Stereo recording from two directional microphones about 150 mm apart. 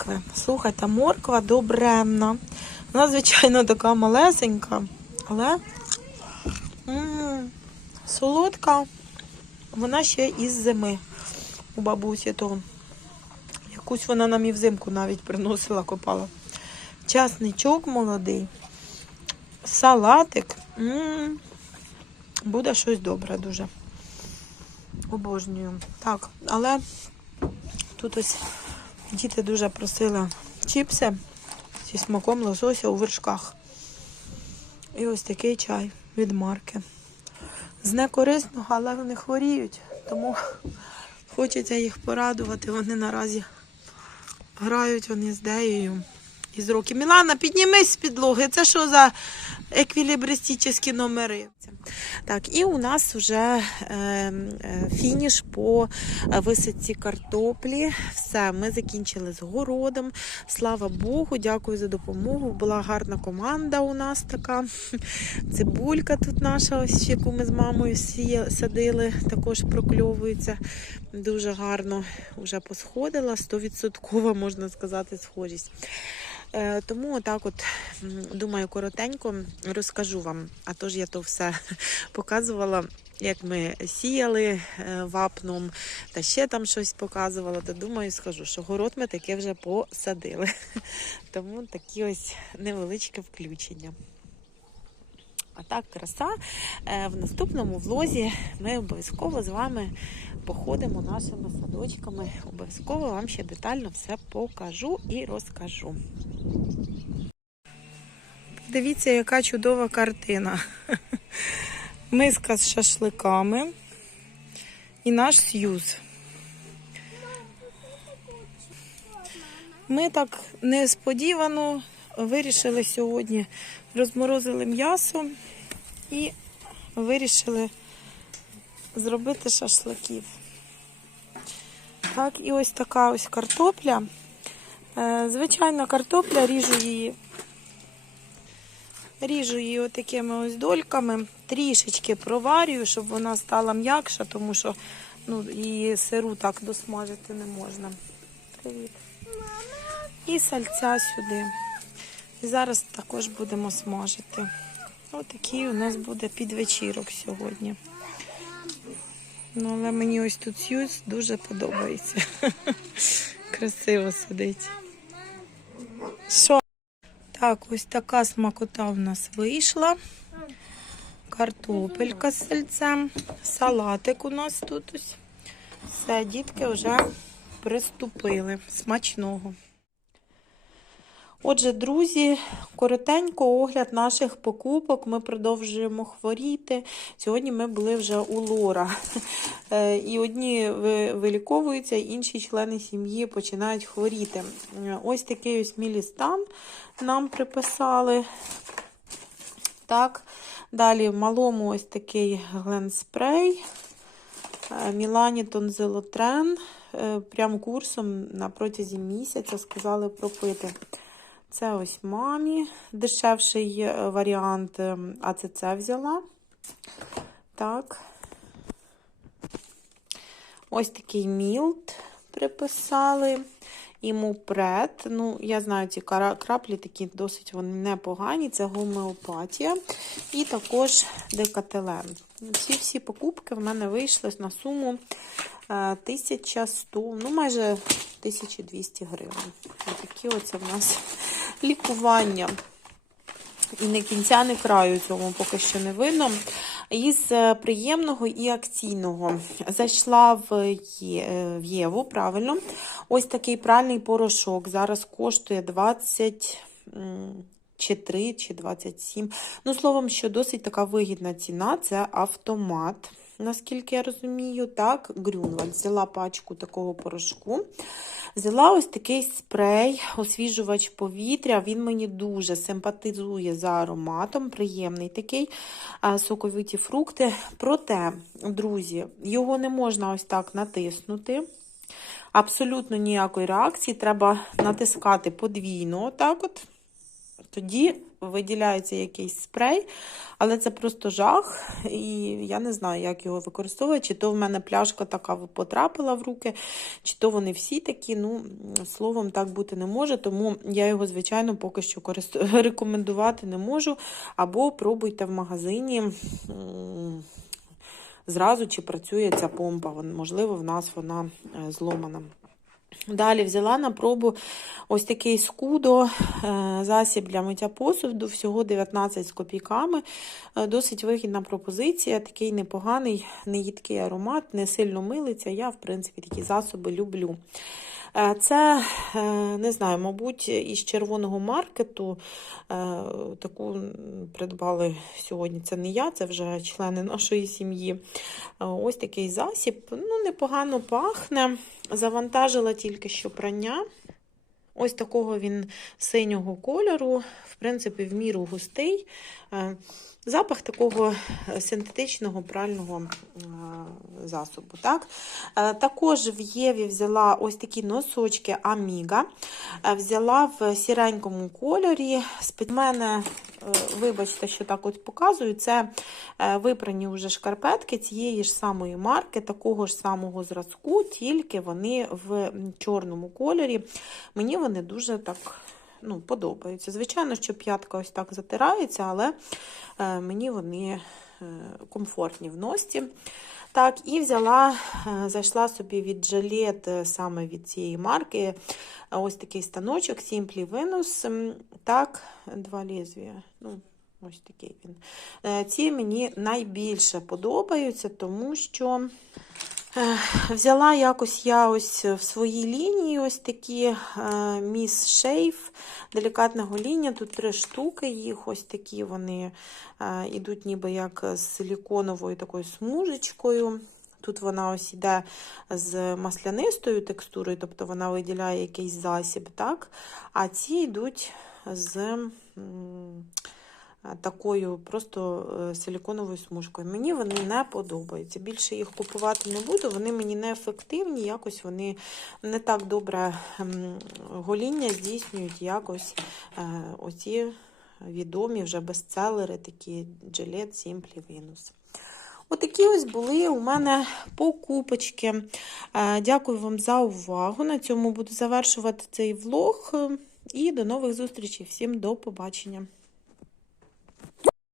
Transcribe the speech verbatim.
моркви. Слухайте, морква добремна. Вона, звичайно, така малесенька, але м-м, солодка. Вона ще із зими у бабусі. То якусь вона нам і взимку навіть приносила, копала. Часничок молодий. Салатик. М-м, буде щось добре дуже. Обожнюю. Так, але тут ось діти дуже просили чіпси зі смаком лосося у вершках. І ось такий чай від марки. З некорисного, але вони хворіють, тому хочеться їх порадувати. Вони наразі грають вони з Деєю із роки. Мілана, піднімись з підлоги. Це що за еквілібристичні номери? Так, і у нас вже е, фініш по висадці картоплі. Все, ми закінчили з городом. Слава Богу, дякую за допомогу. Була гарна команда у нас така. Цибулька тут наша, ось, яку ми з мамою садили, також прокльовується. Дуже гарно вже посходила, сто відсотків, можна сказати, схожість. Тому отак от, думаю, коротенько розкажу вам. А то ж я то все показувала, як ми сіяли вапном, та ще там щось показувала. То думаю, скажу, що город ми таке вже посадили. Тому такі ось невеличке включення. А так, краса. В наступному влозі ми обов'язково з вами походимо нашими садочками. Обов'язково вам ще детально все покажу і розкажу. Дивіться, яка чудова картина. Миска з шашликами і наш сьюз. Ми так несподівано вирішили сьогодні, розморозили м'ясо і вирішили зробити шашликів. Так, і ось така ось картопля. Звичайно, картопля, ріжу її, ріжу її отакими ось дольками, трішечки проварюю, щоб вона стала м'якша, тому що ну, її сиру так досмажити не можна. Привіт. І сальця сюди. І зараз також будемо смажити. Ось такий у нас буде підвечірок сьогодні. Ну, але мені ось тут сьюз дуже подобається. Красиво сидить. Що? Так, ось така смакота в нас вийшла. Картопелька з сальцем. Салатик у нас тут ось. Все, дітки вже приступили. Смачного. Отже, друзі, коротенько огляд наших покупок. Ми продовжуємо хворіти. Сьогодні ми були вже у Лора. І одні виліковуються, інші члени сім'ї починають хворіти. Ось такий ось мілістан нам приписали. Так. Далі малому ось такий гленспрей. Мілані тонзилотрен. Прям курсом на протязі місяця сказали пропити. Це ось мамі, дешевший варіант АЦЦ взяла. Так. Ось такий мілт приписали. Імупред. Ну, я знаю, ці краплі такі досить вони непогані. Це гомеопатія. І також декателен. Всі-всі покупки в мене вийшли на суму тисяча сто, ну майже тисяча двісті гривень. Ось такі оце в нас лікування. І не кінця, не краю цьому поки що не видно. Із приємного і акційного зайшла в Єву, правильно. Ось такий пральний порошок. Зараз коштує двадцять чи три, чи двадцять сім. Ну, словом, що досить така вигідна ціна. Це автомат, наскільки я розумію. Так, Грюнвальд. Взяла пачку такого порошку. Взяла ось такий спрей, освіжувач повітря. Він мені дуже симпатизує за ароматом. Приємний такий, соковиті фрукти. Проте, друзі, його не можна ось так натиснути. Абсолютно ніякої реакції. Треба натискати подвійно, отак от. Тоді виділяється якийсь спрей, але це просто жах, і я не знаю, як його використовувати, чи то в мене пляшка така потрапила в руки, чи то вони всі такі, ну, словом, так бути не може, тому я його, звичайно, поки що користу... рекомендувати не можу, або пробуйте в магазині зразу, чи працює ця помпа, можливо, в нас вона зломана. Далі взяла на пробу ось такий Скудо, засіб для миття посуду, всього дев'ятнадцять з копійками. Досить вигідна пропозиція, такий непоганий, неїдкий аромат, не сильно милиться. Я, в принципі, такі засоби люблю. Це, не знаю, мабуть, із червоного маркету, таку придбали сьогодні, це не я, це вже члени нашої сім'ї. Ось такий засіб, ну, непогано пахне, завантажила тільки що прання. Ось такого він синього кольору, в принципі, в міру густий. Запах такого синтетичного прального засобу. Так? Також в Єві взяла ось такі носочки Аміга. Взяла в сіренькому кольорі. У мене, вибачте, що так от показую, це випрані вже шкарпетки цієї ж самої марки, такого ж самого зразку, тільки вони в чорному кольорі. Мені вони дуже так... Ну, подобаються. Звичайно, що п'ятка ось так затирається, але е, мені вони е, комфортні в носці. Так, і взяла, е, зайшла собі від Gillette, саме від цієї марки, ось такий станочок Simply Venus. Так, два лезвія. Ну, ось такий він. Е, ці мені найбільше подобаються, тому що... Взяла якось я ось в своїй лінії ось такі Міс Шейф, делікатна гоління, тут три штуки їх, ось такі вони йдуть ніби як з силіконовою такою смужечкою. Тут вона ось йде з маслянистою текстурою, тобто вона виділяє якийсь засіб, так? А ці йдуть з... такою просто силіконовою смужкою. Мені вони не подобаються. Більше їх купувати не буду, вони мені не ефективні, якось вони не так добре гоління здійснюють, як ось оці відомі вже бестселери, такі Gillette Simply Venus. Отакі ось були у мене покупочки. Дякую вам за увагу. На цьому буду завершувати цей влог. І до нових зустрічей. Всім до побачення.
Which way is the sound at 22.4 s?
10° right (ahead or behind).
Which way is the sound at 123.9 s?
10° right (ahead or behind).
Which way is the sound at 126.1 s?
10° right (ahead or behind).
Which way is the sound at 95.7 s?
10° right (ahead or behind).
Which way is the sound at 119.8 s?
20° right (ahead or behind).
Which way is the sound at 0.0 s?
15° right (ahead or behind).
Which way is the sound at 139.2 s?
Centre (ahead or behind).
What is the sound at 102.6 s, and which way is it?
Speech, 10° right (ahead or behind).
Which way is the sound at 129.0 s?
10° right (ahead or behind).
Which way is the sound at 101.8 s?
30° right (ahead or behind).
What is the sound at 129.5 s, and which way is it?
Speech, 10° left (ahead or behind).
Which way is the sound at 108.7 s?
5° right (ahead or behind).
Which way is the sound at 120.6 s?
Centre (ahead or behind).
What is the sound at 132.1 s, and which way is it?
Speech, 10° right (ahead or behind).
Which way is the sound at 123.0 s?
25° right (ahead or behind).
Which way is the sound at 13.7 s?
10° right (ahead or behind).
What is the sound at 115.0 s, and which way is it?
Speech, 10° right (ahead or behind).